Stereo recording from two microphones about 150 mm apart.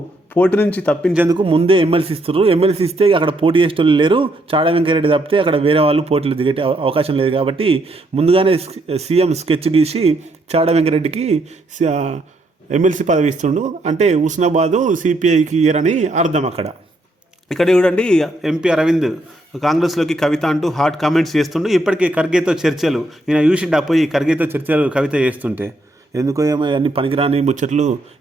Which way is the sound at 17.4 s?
Centre (ahead or behind).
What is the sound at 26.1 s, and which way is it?
Speech, 20° right (ahead or behind).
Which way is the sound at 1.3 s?
35° right (ahead or behind).